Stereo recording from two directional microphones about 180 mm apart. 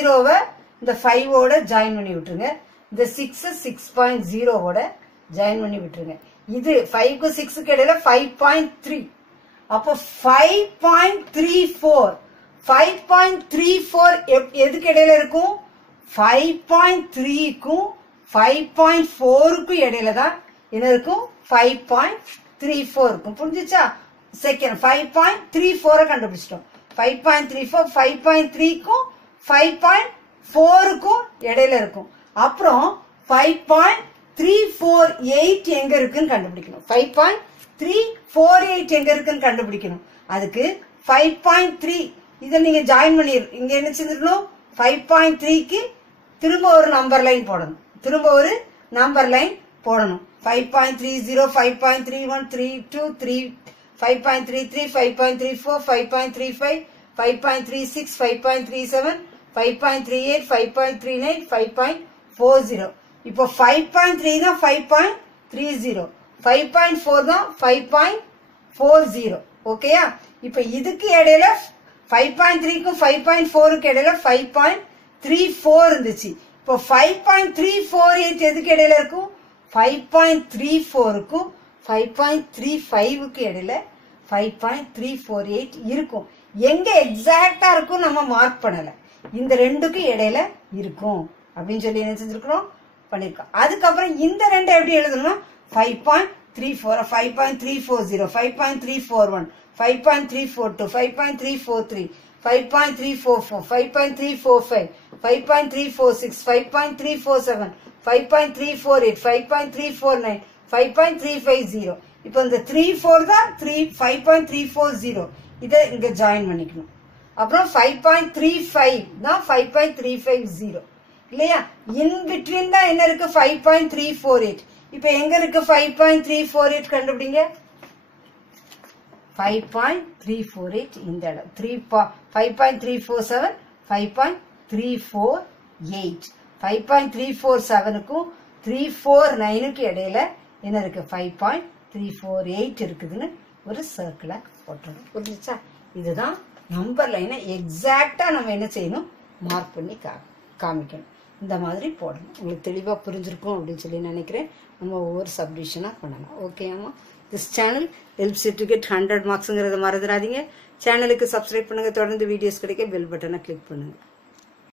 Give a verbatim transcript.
ஜீரோவை இந்த five ஓட ஜாயின் பண்ணி விட்டுருங்க. இந்த six six point zero ஓட ஜாயின் பண்ணி விட்டுருங்க. இது five க்கு six க்கு இடையில five point three. அப்போ five point three four. five point three four எதுக்கு இடையில இருக்கும்? five point three க்கும் five point four க்கும் இடையில தான் என்ன இருக்கும்? five point three four இருக்கும். புரிஞ்சுச்சா? Second five point three four கண்டுபிடிச்சிட்டோம். five point three four five point three க்கும் five point four க்கும் இடையில இருக்கும். அப்புறம் five point three four eight எங்க இருக்குன்னு கண்டுபிடிக்கணும். five point three four eight எங்க இருக்குன்னு கண்டுபிடிக்கணும். அதுக்கு five point three இத நீங்க ஜாயின் பண்ணி இங்க என்ன செஞ்சிரணும்? five point three க்கு திரும்ப ஒரு நம்பர் லைன் போடணும். திரும்ப ஒரு நம்பர் லைன் போடணும். five point three zero five point three one three two three five point three three five point three four five point three five five point three six five point three seven five point three eight five point three nine five point four zero. இப்போ five point three தான் five point three zero, five point four தான் five point four zero. ஓகேயா? இப்போ இதுக்கு இடையில five point three க்கும் five point four க்கு இடையில five point three four இருந்துச்சு. இப்போ five point three four eight எதுக்கு இடையில இருக்கும்? five point three four க்கும் five point three five க்கு இடையில five point three four eight இருக்கும். எங்க எக்ஸாக்ட்டா இருக்கும் நம்ம மார்க் பண்ணல. இந்த ரெண்டுக்கு இடையில இருக்கும் அப்படினு சொல்லி என்ன செஞ்சிருக்கோம்? பண்ணிருக்கோம். அதுக்கு அப்புறம் இந்த ரெண்டு எப்படி எழுதணும்னா five point three four five point three four zero five point three four one five point three four two five point three four three five point three four four five point three four five five point three four six five point three four seven five point three four eight five point three four nine five point three five zero. இப்போ இந்த three four தான் five point three four zero. இத இங்க join பண்ணிக்கணும். அப்புறம் five point three five தான் five point three five zero. இல்லையா? in between தான் என்ன இருக்கு? five point three four eight. இப்போ எங்க இருக்கு five point three four eight கண்டுபிடிங்க. five point three four eight இந்த இடம். five point three four seven five point three four eight. five point three four seven க்கும் three four nine க்கு இடையில என்ன இருக்கு? five point three four eight இருக்குதுன்னு ஒரு சர்க்கிளை போட்டுறோம். புரிஞ்சுச்சா? இதுதான் நம்பர் லைனை எக்ஸாக்டா நம்ம என்ன செய்யணும்? மார்க் பண்ணி காமிக்கணும். இந்த மாதிரி போடணும். உங்களுக்கு தெளிவா புரிஞ்சிருக்கும் அப்படின்னு சொல்லி நினைக்கிறேன். நம்ம ஒவ்வொரு சப்டிஷனா பண்ணலாம். ஓகேமா? This channel helps to get hundred மார்க்ஸ்ங்கிறத மறந்துடாதீங்க. சேனலுக்கு சப்ஸ்கிரைப் பண்ணுங்க. தொடர்ந்து வீடியோஸ் கிடைக்க பெல் பட்டனை கிளிக் பண்ணுங்க.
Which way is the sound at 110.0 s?
15° left (ahead or behind).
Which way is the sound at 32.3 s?
20° left (ahead or behind).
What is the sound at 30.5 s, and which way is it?
A woman's voice, 15° left (ahead or behind).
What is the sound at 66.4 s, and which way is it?
A man's voice, 20° left (ahead or behind).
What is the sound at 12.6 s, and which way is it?
A woman's voice, 20° left (ahead or behind).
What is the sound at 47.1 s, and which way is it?
A man's voice, 15° left (ahead or behind).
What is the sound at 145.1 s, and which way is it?
A woman's voice, 20° left (ahead or behind).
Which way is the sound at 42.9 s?
15° left (ahead or behind).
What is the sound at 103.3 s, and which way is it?
Speech, 20° left (ahead or behind).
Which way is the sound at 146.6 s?
15° left (ahead or behind).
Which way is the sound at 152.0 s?
25° left (ahead or behind).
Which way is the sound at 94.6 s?
15° left (ahead or behind).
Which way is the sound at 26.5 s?
25° left (ahead or behind).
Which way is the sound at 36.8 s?
25° left (ahead or behind).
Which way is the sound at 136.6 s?
5° left (ahead or behind).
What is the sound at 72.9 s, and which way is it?
A woman's voice, 15° left (ahead or behind).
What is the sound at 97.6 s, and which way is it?
Speech, 20° left (ahead or behind).